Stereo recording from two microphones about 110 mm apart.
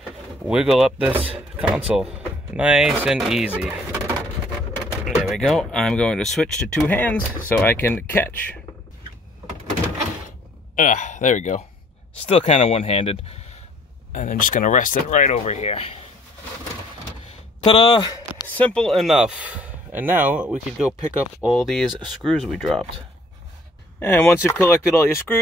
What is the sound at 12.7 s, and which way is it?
Speech, 60° left (ahead or behind).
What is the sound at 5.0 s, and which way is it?
Speech, centre (ahead or behind).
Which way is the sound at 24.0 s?
20° left (ahead or behind).